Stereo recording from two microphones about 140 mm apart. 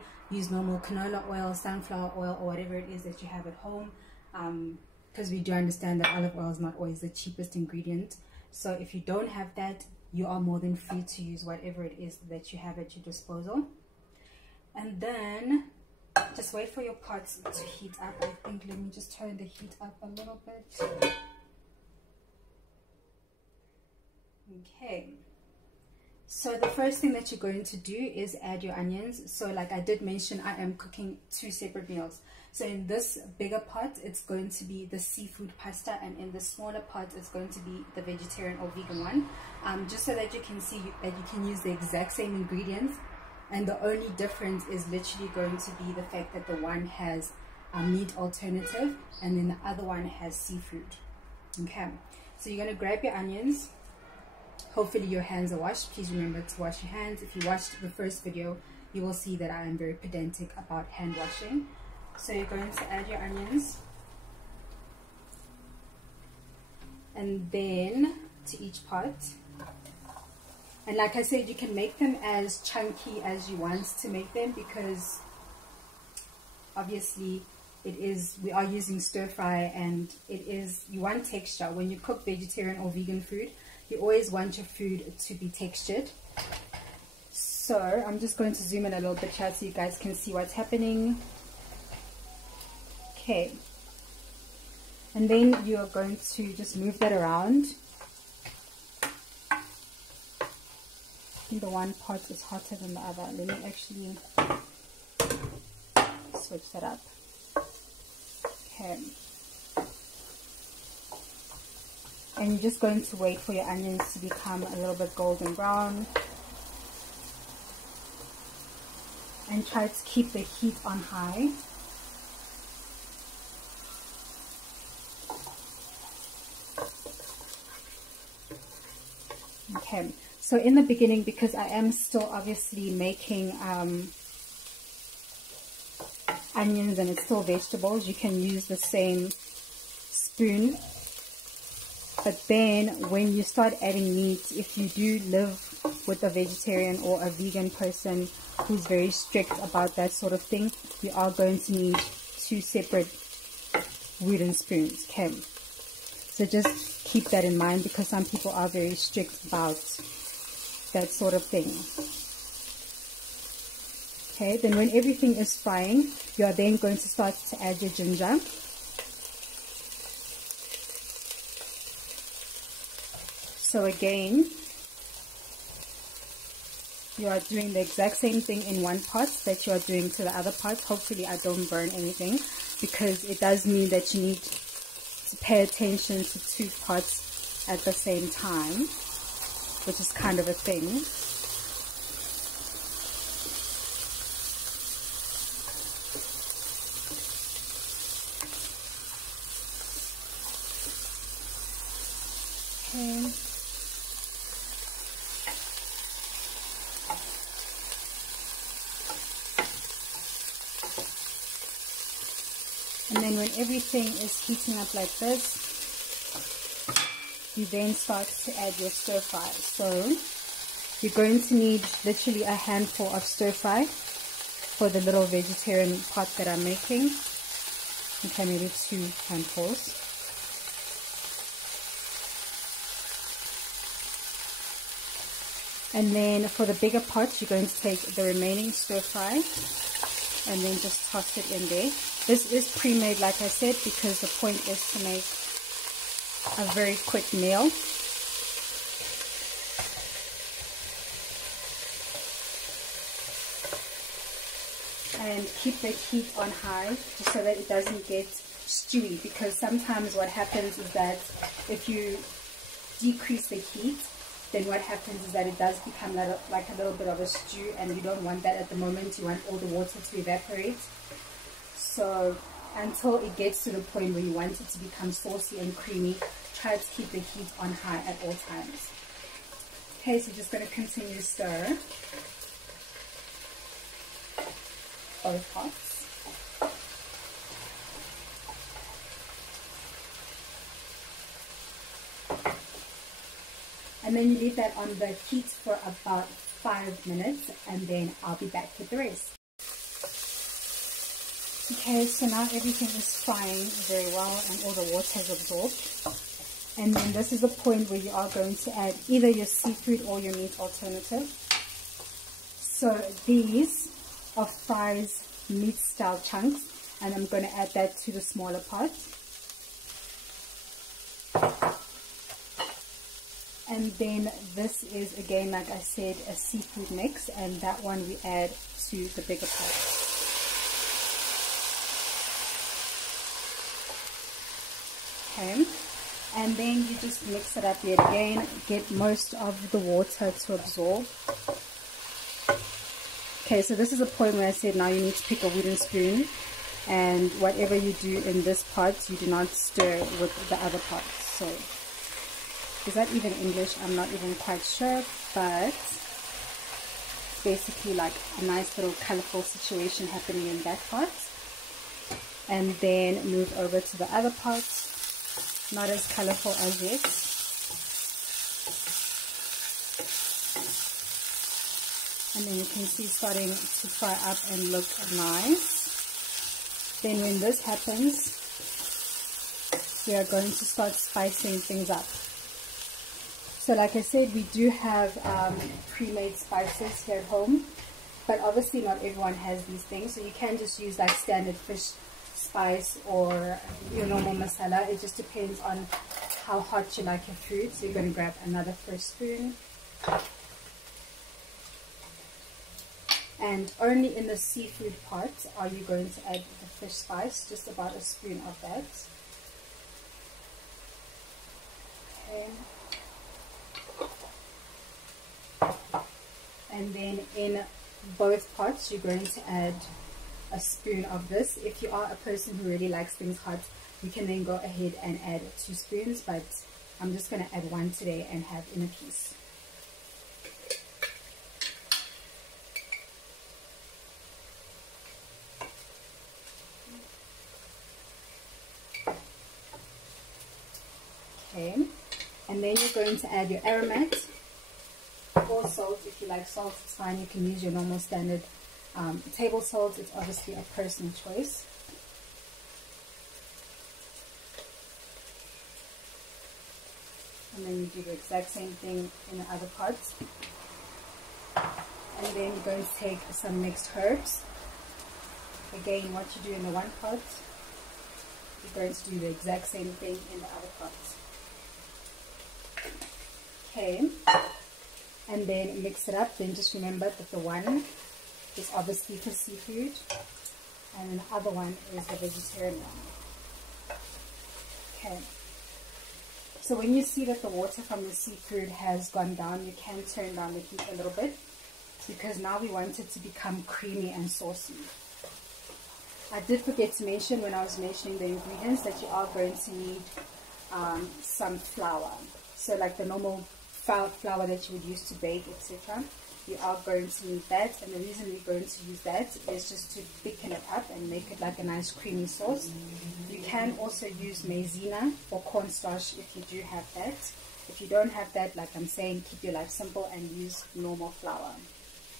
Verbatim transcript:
use normal canola oil, sunflower oil, or whatever it is that you have at home, um, because we do understand that olive oil is not always the cheapest ingredient. So if you don't have that, you are more than free to use whatever it is that you have at your disposal. And then just wait for your pots to heat up. I think, let me just turn the heat up a little bit. Okay, so the first thing that you're going to do is add your onions. So like I did mention, I am cooking two separate meals. So in this bigger pot, it's going to be the seafood pasta, and in the smaller pot, it's going to be the vegetarian or vegan one. Um, just so that you can see that you can use the exact same ingredients, and the only difference is literally going to be the fact that the one has a meat alternative and then the other one has seafood. Okay, so you're going to grab your onions. Hopefully your hands are washed. Please remember to wash your hands. If you watched the first video, you will see that I am very pedantic about hand washing. So you're going to add your onions, and then to each pot. And like I said, you can make them as chunky as you want to make them, because obviously it is, we are using stir fry, and it is, you want texture. When you cook vegetarian or vegan food, you always want your food to be textured. So I'm just going to zoom in a little bit here so you guys can see what's happening. Okay, and then you're going to just move that around. The one pot is hotter than the other. Let me actually switch that up. Okay, and you're just going to wait for your onions to become a little bit golden brown, and try to keep the heat on high. Okay, so in the beginning, because I am still obviously making um, onions and it's still vegetables, you can use the same spoon. But then when you start adding meat, if you do live with a vegetarian or a vegan person who's very strict about that sort of thing, you are going to need two separate wooden spoons. Okay, so just keep that in mind, because some people are very strict about that sort of thing. Okay, then when everything is frying, you are then going to start to add your ginger. So again, you are doing the exact same thing in one pot that you are doing to the other pot. Hopefully I don't burn anything, because it does mean that you need to pay attention to two pots at the same time, which is kind of a thing. Okay. And then when everything is heating up like this, you then start to add your stir fry. So you're going to need literally a handful of stir fry for the little vegetarian pot that I'm making. Okay, maybe two handfuls. And then for the bigger pot, you're going to take the remaining stir fry and then just toss it in there. This is pre-made, like I said, because the point is to make a very quick meal. And keep the heat on high, just so that it doesn't get stewy, because sometimes what happens is that if you decrease the heat, then what happens is that it does become like a little bit of a stew, and you don't want that at the moment. You want all the water to evaporate. So until it gets to the point where you want it to become saucy and creamy, try to keep the heat on high at all times. Okay, so just going to continue to stir both pots. And then you leave that on the heat for about five minutes, and then I'll be back with the rest. Okay, so now everything is frying very well and all the water has absorbed. And then this is the point where you are going to add either your seafood or your meat alternative. So these are fries, meat style chunks, and I'm going to add that to the smaller pot. And then this is, again, like I said, a seafood mix, and that one we add to the bigger pot. Okay, and then you just mix it up yet again, get most of the water to absorb. Okay, so this is a point where I said now you need to pick a wooden spoon, and whatever you do in this pot, you do not stir with the other pots. So is that even English? I'm not even quite sure, but it's basically like a nice little colorful situation happening in that pot. And then move over to the other pot, not as colorful as yet. And then you can see starting to fry up and look nice. Then when this happens, we are going to start spicing things up. So like I said, we do have um, pre-made spices here at home, but obviously not everyone has these things, so you can just use like standard fish spice or your normal masala. It just depends on how hot you like your food. So you're going to grab another fresh spoon, and only in the seafood pot are you going to add the fish spice, just about a spoon of that. Okay. And then in both pots you're going to add a spoon of this. If you are a person who really likes things hot, you can then go ahead and add two spoons, but I'm just going to add one today and have in a piece. Okay, and then you're going to add your aromat or salt. If you like salt, it's fine. You can use your normal standard um, table salt. It's obviously a personal choice. And then you do the exact same thing in the other pots. And then you're going to take some mixed herbs. Again, what you do in the one pot, you're going to do the exact same thing in the other pots. Okay, and then mix it up. Then just remember that the one is obviously for seafood and the other one is the vegetarian one. Okay, so when you see that the water from the seafood has gone down, you can turn down the heat a little bit, because now we want it to become creamy and saucy. I did forget to mention when I was mentioning the ingredients that you are going to need um, some flour. So like the normal flour that you would use to bake, et cetera. You are going to need that, and the reason we're going to use that is just to thicken it up and make it like a nice creamy sauce. You can also use maizena or cornstarch if you do have that. If you don't have that, like I'm saying, keep your life simple and use normal flour.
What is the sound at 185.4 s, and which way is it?
Speech, 15° left (ahead or behind).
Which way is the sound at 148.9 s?
20° left (ahead or behind).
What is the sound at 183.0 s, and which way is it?
Speech, 10° left (ahead or behind).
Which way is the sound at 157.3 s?
20° left (ahead or behind).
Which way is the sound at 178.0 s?
5° left (ahead or behind).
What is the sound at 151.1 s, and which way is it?
Speech, 25° left (ahead or behind).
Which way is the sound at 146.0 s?
20° left (ahead or behind).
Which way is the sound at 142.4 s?
10° left (ahead or behind).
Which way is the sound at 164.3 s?
20° left (ahead or behind).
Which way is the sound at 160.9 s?
25° left (ahead or behind).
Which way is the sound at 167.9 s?
25° left (ahead or behind).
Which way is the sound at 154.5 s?
10° left (ahead or behind).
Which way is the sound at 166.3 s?
15° left (ahead or behind).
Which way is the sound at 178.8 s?
20° left (ahead or behind).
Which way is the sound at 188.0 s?
20° left (ahead or behind).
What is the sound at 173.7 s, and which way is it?
Speech, centre (ahead or behind).